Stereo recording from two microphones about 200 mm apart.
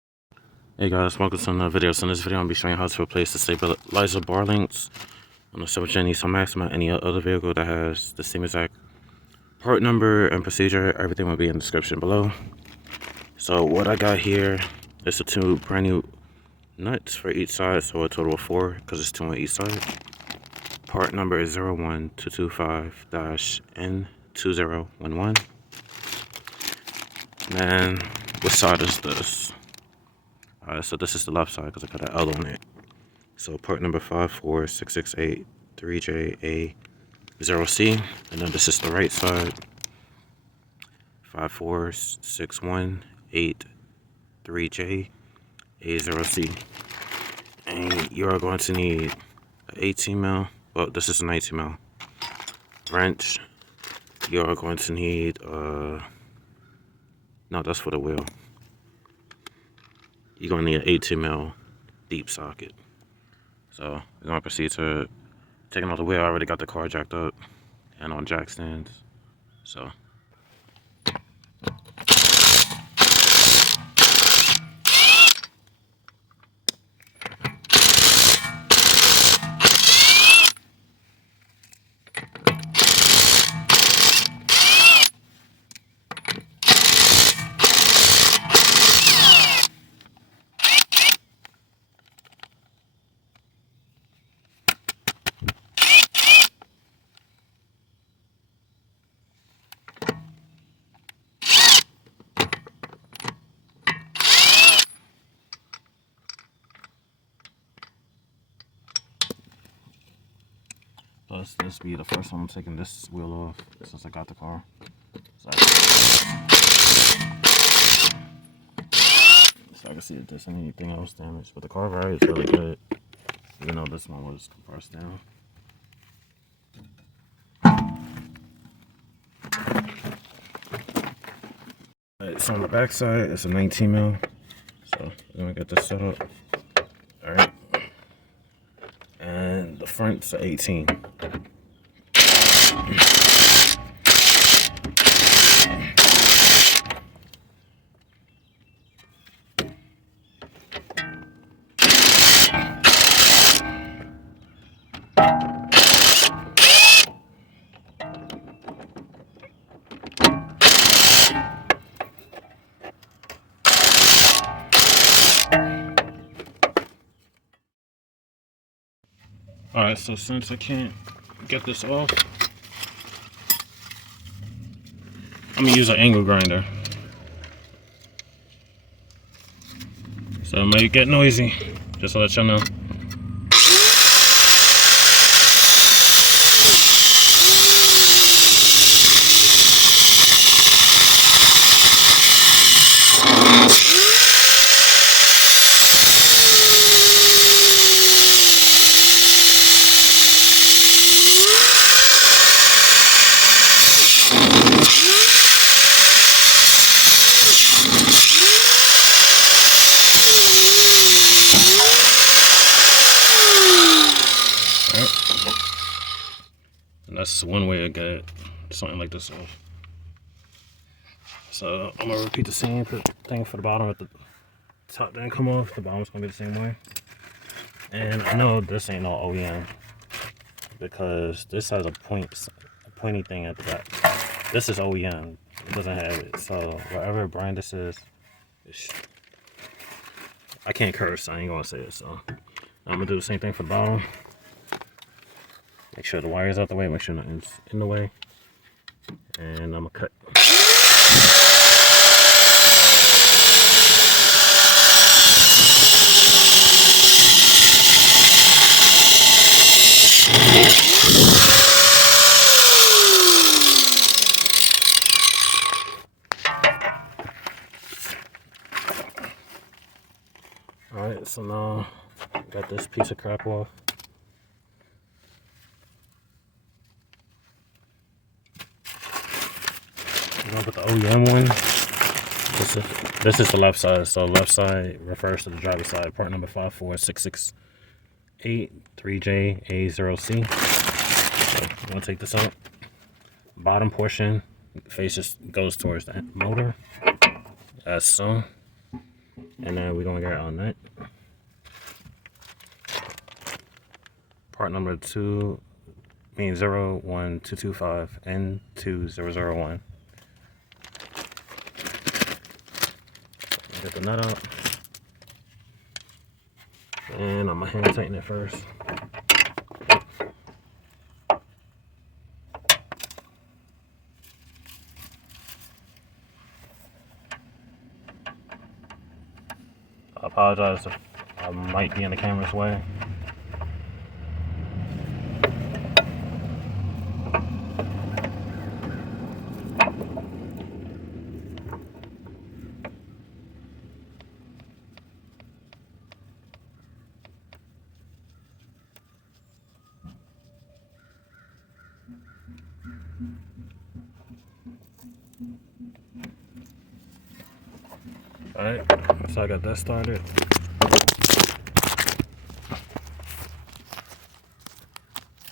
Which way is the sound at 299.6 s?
45° left (ahead or behind).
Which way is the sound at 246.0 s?
60° left (ahead or behind).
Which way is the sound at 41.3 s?
5° left (ahead or behind).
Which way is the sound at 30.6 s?
10° left (ahead or behind).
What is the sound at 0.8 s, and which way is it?
Speech, 20° left (ahead or behind).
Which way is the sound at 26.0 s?
20° left (ahead or behind).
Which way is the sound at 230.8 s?
35° left (ahead or behind).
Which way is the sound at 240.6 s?
60° left (ahead or behind).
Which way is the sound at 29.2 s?
10° left (ahead or behind).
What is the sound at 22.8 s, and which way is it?
Speech, 5° left (ahead or behind).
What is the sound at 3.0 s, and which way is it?
Speech, centre (ahead or behind).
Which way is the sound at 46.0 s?
5° left (ahead or behind).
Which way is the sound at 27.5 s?
10° left (ahead or behind).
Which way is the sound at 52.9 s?
5° left (ahead or behind).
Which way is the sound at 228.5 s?
50° left (ahead or behind).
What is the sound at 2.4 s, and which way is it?
Speech, 20° left (ahead or behind).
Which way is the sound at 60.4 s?
5° left (ahead or behind).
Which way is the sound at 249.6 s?
35° left (ahead or behind).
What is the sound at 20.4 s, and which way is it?
Speech, 15° left (ahead or behind).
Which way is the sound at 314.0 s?
60° left (ahead or behind).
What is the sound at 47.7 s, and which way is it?
Speech, 10° left (ahead or behind).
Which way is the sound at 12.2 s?
15° left (ahead or behind).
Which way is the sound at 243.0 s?
50° left (ahead or behind).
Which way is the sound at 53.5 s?
20° left (ahead or behind).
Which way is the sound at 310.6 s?
Centre (ahead or behind).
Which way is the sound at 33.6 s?
5° left (ahead or behind).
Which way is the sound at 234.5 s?
35° left (ahead or behind).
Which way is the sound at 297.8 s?
60° left (ahead or behind).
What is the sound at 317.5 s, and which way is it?
Speech, 45° left (ahead or behind).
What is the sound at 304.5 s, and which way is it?
Speech, 55° left (ahead or behind).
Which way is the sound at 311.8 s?
60° left (ahead or behind).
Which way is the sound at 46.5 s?
25° left (ahead or behind).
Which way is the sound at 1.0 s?
5° left (ahead or behind).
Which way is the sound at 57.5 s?
5° left (ahead or behind).